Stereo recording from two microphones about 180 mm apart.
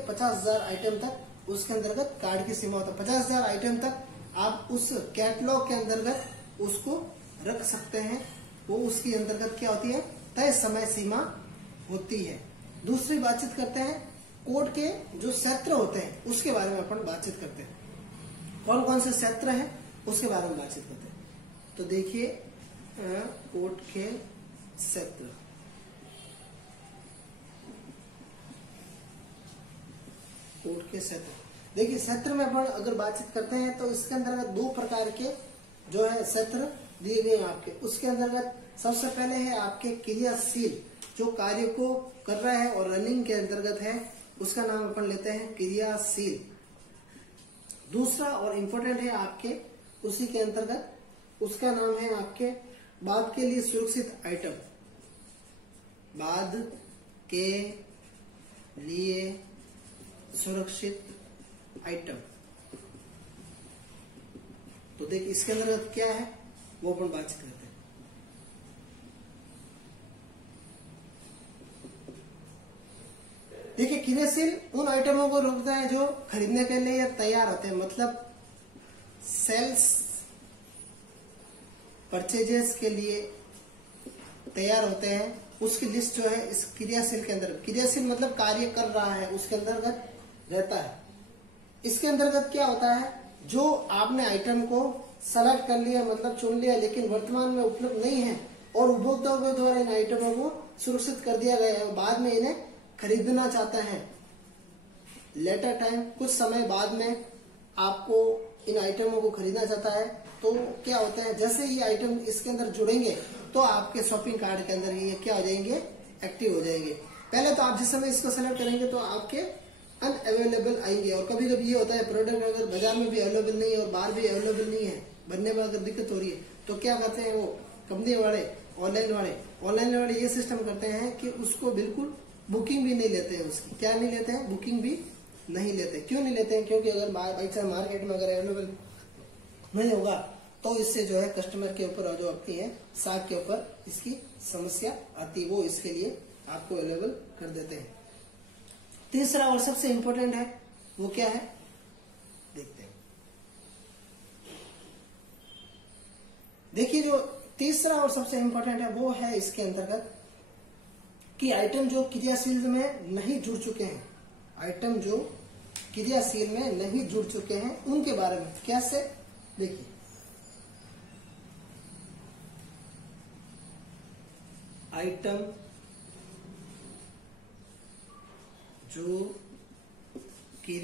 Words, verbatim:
पचास हजार आइटम तक उसके अंतर्गत कार्ड की सीमा होता है। पचास हजार आइटम तक आप उस कैटलॉग के अंतर्गत उसको रख सकते हैं, वो उसके अंतर्गत क्या होती है, तय समय सीमा होती है। दूसरी बातचीत करते हैं कोड के जो क्षेत्र होते हैं उसके बारे में अपन बातचीत करते हैं। कौन कौन से क्षेत्र हैं उसके बारे में बातचीत करते हैं। तो देखिए कोड के क्षेत्र, कोड के क्षेत्र देखिए क्षेत्र में अपन अगर बातचीत करते हैं तो इसके अंतर्गत दो प्रकार के जो है क्षेत्र दिए गए हैं आपके। उसके अंतर्गत सबसे पहले है आपके क्रियाशील, जो कार्य को कर रहा है और रनिंग के अंतर्गत है, उसका नाम अपन लेते हैं क्रियाशील। दूसरा और इम्पोर्टेंट है आपके उसी के अंतर्गत, उसका नाम है आपके बाद के लिए सुरक्षित आइटम। बाद के लिए सुरक्षित आइटम। तो देख इसके अंतर्गत क्या है वो अपन बातचीत करते हैं। देखिए क्रियाशील उन आइटमों को रोकता है जो खरीदने के लिए तैयार होते हैं, मतलब सेल्स परचेजेस के लिए तैयार होते हैं, उसकी लिस्ट जो है इस क्रियाशील के अंदर, क्रियाशील मतलब कार्य कर रहा है उसके अंतर्गत रहता है। इसके अंतर्गत क्या होता है, जो आपने आइटम को सेलेक्ट कर लिया मतलब चुन लिया लेकिन वर्तमान में उपलब्ध नहीं है और उपभोक्ताओं के द्वारा इन आइटमों को सुरक्षित कर दिया गया है, बाद में इन्हें खरीदना चाहते हैं, लेटर टाइम कुछ समय बाद में आपको इन आइटमों को खरीदना चाहता है, तो क्या होता है जैसे ये आइटम इसके अंदर जुड़ेंगे तो आपके शॉपिंग कार्ड के अंदर ये क्या हो जाएंगे, एक्टिव हो जाएंगे। पहले तो आप जिस समय इसको सेलेक्ट करेंगे तो आपके अनअवेलेबल आएंगे, और कभी कभी ये होता है प्रोडक्ट अगर बाजार में भी अवेलेबल नहीं है और बाहर भी अवेलेबल नहीं है, बनने में अगर दिक्कत हो रही है तो क्या करते हैं वो कंपनी वाले, ऑनलाइन वाले ऑनलाइन वाले ये सिस्टम करते हैं कि उसको बिल्कुल बुकिंग भी नहीं लेते हैं, उसकी क्या नहीं लेते हैं, बुकिंग भी नहीं लेते। क्यों नहीं लेते हैं, क्योंकि अगर बाई चांस मार्केट में अगर अवेलेबल नहीं होगा तो इससे जो है कस्टमर के ऊपर जो आती है साख के ऊपर इसकी समस्या आती है, वो इसके लिए आपको अवेलेबल कर देते हैं। तीसरा और सबसे इंपॉर्टेंट है वो क्या है देखते हैं। देखिए जो तीसरा और सबसे इंपॉर्टेंट है वो है इसके अंतर्गत कि आइटम जो क्रियाशील में नहीं जुड़ चुके हैं, आइटम जो क्रियाशील में नहीं जुड़ चुके हैं उनके बारे में कैसे देखिए। आइटम जो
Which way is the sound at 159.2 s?
35° right (ahead or behind).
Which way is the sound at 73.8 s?
25° right (ahead or behind).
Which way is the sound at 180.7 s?
45° right (ahead or behind).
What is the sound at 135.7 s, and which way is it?
A man's voice, 40° right (ahead or behind).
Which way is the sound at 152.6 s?
45° right (ahead or behind).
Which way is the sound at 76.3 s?
45° right (ahead or behind).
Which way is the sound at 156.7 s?
40° right (ahead or behind).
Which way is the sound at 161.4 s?
35° right (ahead or behind).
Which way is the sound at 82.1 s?
45° right (ahead or behind).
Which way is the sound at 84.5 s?
45° right (ahead or behind).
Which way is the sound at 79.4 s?
50° right (ahead or behind).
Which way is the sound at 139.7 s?
35° right (ahead or behind).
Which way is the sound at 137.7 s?
20° right (ahead or behind).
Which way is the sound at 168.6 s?
30° right (ahead or behind).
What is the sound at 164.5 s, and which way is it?
A woman's voice, 35° right (ahead or behind).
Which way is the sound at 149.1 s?
40° right (ahead or behind).